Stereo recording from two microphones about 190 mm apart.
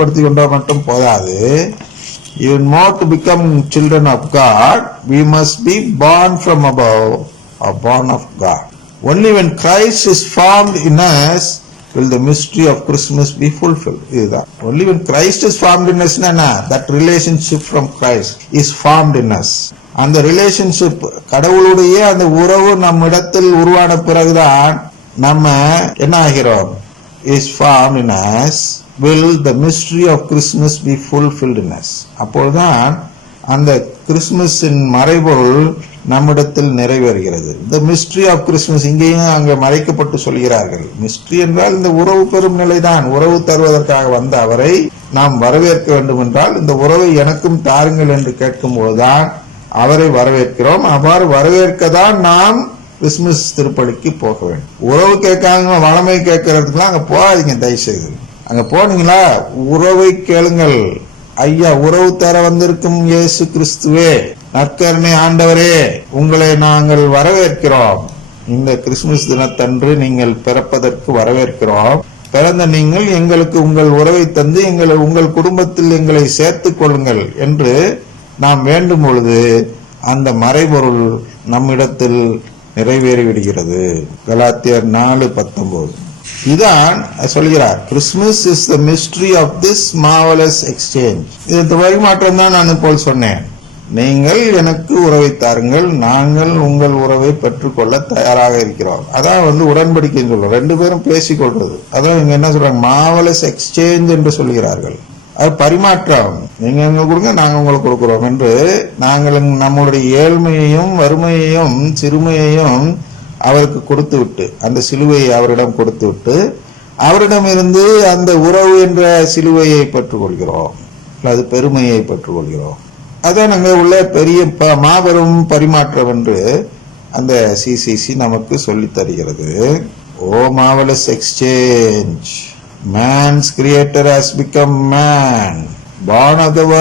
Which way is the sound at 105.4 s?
50° left (ahead or behind).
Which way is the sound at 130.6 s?
50° left (ahead or behind).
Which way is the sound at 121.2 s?
50° left (ahead or behind).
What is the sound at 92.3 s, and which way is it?
Speech, 50° left (ahead or behind).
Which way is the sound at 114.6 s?
50° left (ahead or behind).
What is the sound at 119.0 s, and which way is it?
A man's voice, 50° left (ahead or behind).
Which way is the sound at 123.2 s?
50° left (ahead or behind).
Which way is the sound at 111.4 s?
45° left (ahead or behind).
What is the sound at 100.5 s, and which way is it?
Speech, 50° left (ahead or behind).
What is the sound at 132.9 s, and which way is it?
A man's voice, 50° left (ahead or behind).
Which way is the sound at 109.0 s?
45° left (ahead or behind).